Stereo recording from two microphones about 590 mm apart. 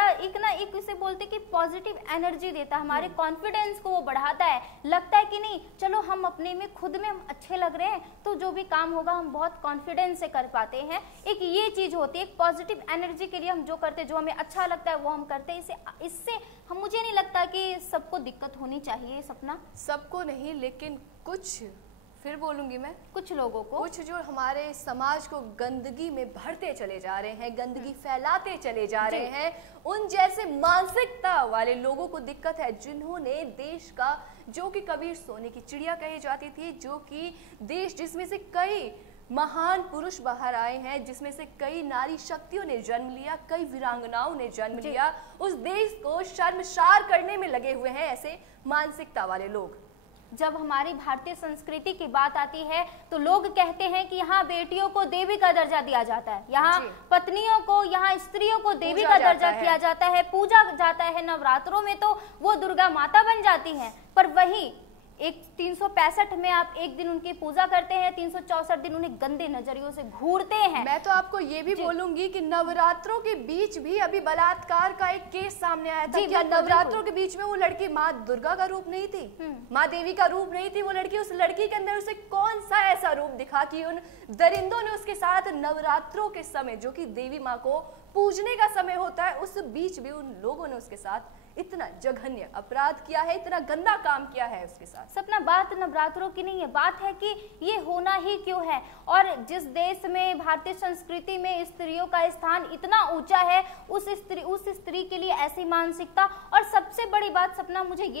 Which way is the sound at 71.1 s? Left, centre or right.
Right.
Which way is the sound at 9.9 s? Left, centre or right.
Left.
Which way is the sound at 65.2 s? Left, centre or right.
Left.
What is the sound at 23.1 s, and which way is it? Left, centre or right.
A woman's voice, left.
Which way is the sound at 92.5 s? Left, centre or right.
Right.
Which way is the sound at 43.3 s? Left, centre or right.
Right.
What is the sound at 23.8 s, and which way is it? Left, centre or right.
A woman's voice, right.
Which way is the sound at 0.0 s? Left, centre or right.
Left.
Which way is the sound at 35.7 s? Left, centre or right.
Right.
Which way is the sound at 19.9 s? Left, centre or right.
Right.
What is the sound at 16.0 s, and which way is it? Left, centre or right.
A woman's voice, left.